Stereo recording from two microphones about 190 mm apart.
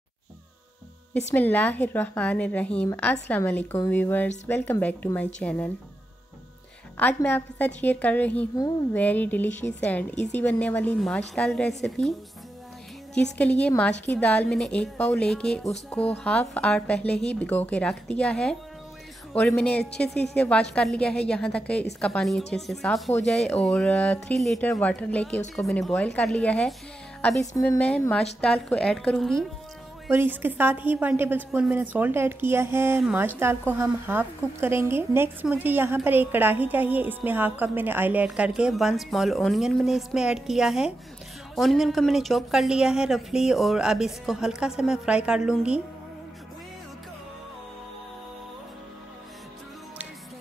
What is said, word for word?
बिस्मिल्लाहिर्रहमानिर्रहीम। अस्सलाम वालेकुम viewers, welcome back to my channel. आज मैं आपके साथ शेयर कर रही हूँ वेरी डिलीशियस एंड इजी बनने वाली माश दाल रेसिपी, जिसके लिए माश की दाल मैंने एक पाव लेके उसको हाफ आवर पहले ही भिगो के रख दिया है और मैंने अच्छे से इसे वॉश कर लिया है यहाँ तक कि इसका पानी अच्छे से साफ़ हो जाए। और थ्री लीटर वाटर लेके उसको मैंने बॉईल कर लिया है। अब इसमें मैं माश दाल को ऐड करूँगी और इसके साथ ही वन टेबल स्पून मैंने सॉल्ट ऐड किया है। माश दाल को हम हाफ कुक करेंगे। नेक्स्ट मुझे यहाँ पर एक कढ़ाई चाहिए, इसमें हाफ कप मैंने ऑयल ऐड करके वन स्मॉल ऑनियन मैंने इसमें ऐड किया है। ऑनियन को मैंने चॉप कर लिया है रफली और अब इसको हल्का सा मैं फ्राई कर लूँगी।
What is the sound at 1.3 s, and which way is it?
A woman's voice, 10° left (ahead or behind).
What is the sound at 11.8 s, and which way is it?
Music, centre (ahead or behind).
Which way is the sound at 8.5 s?
20° left (ahead or behind).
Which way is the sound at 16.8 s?
5° left (ahead or behind).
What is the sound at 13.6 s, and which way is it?
A woman's voice, 5° left (ahead or behind).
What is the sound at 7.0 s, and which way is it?
A woman's voice, 10° left (ahead or behind).